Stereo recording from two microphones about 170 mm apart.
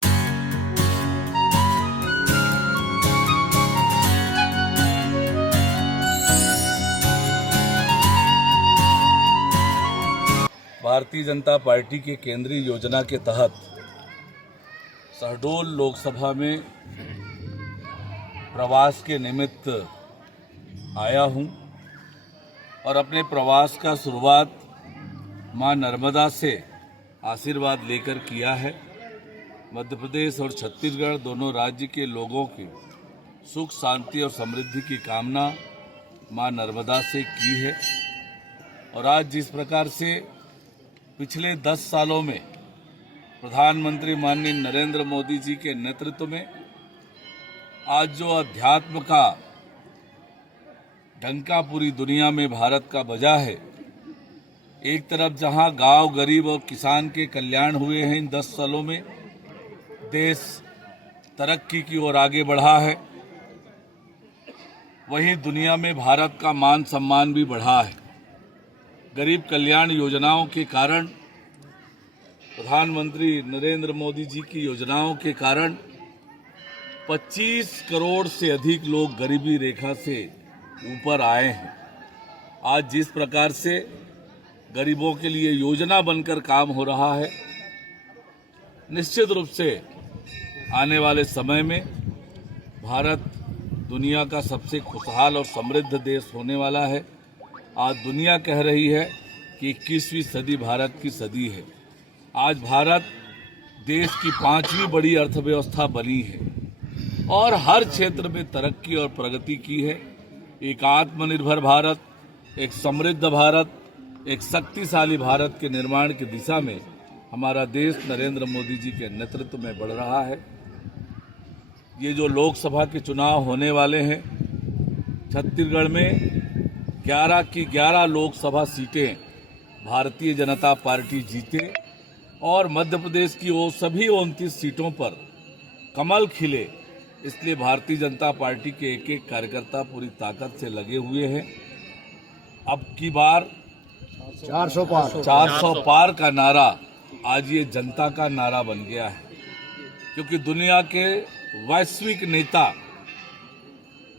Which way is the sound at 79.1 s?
25° left (ahead or behind).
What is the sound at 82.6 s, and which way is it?
A man's voice, 40° left (ahead or behind).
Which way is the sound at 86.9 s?
30° left (ahead or behind).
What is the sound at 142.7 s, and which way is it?
A man's voice, 45° left (ahead or behind).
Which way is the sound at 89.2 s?
30° left (ahead or behind).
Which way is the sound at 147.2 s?
40° left (ahead or behind).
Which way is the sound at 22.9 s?
30° left (ahead or behind).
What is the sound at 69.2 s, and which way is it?
A man's voice, 30° left (ahead or behind).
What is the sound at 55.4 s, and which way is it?
A man's voice, 30° left (ahead or behind).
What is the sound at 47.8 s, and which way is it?
A man's voice, 30° left (ahead or behind).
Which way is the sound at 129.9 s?
30° left (ahead or behind).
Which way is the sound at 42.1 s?
35° left (ahead or behind).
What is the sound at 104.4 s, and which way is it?
Speech, 30° left (ahead or behind).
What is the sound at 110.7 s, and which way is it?
A man's voice, 40° left (ahead or behind).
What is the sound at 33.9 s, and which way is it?
Speech, 25° left (ahead or behind).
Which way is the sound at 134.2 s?
30° left (ahead or behind).